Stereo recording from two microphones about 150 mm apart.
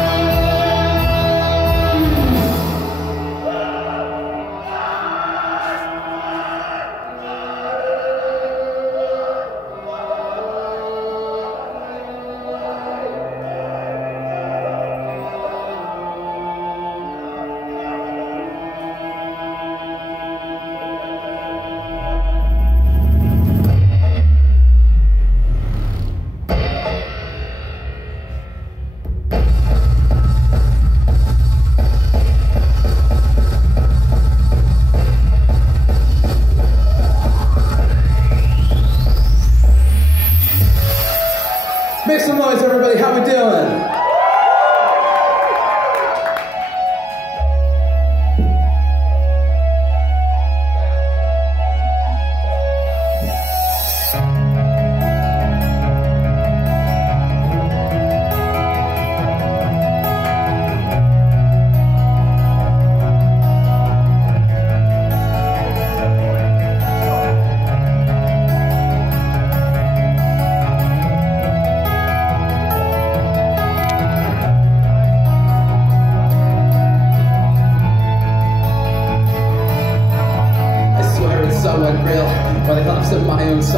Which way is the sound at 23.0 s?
20° right (ahead or behind).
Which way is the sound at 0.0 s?
25° right (ahead or behind).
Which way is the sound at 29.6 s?
25° right (ahead or behind).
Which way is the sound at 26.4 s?
20° right (ahead or behind).